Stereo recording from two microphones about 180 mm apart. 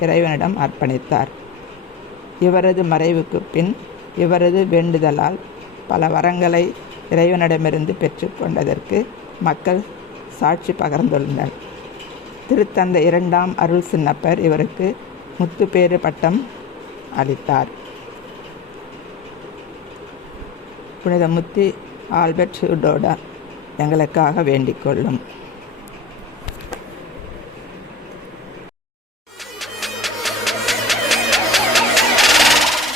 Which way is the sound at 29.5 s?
Centre (ahead or behind).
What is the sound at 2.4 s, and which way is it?
Speech, 55° left (ahead or behind).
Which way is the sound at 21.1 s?
55° left (ahead or behind).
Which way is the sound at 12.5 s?
55° left (ahead or behind).